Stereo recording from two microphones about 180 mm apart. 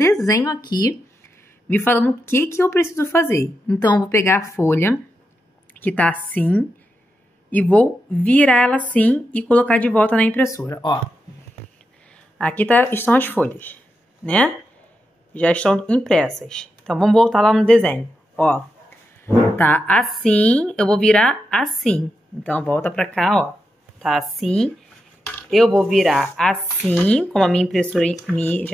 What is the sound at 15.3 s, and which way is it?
Speech, 5° left (ahead or behind).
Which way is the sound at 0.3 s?
20° left (ahead or behind).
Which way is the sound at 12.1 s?
10° left (ahead or behind).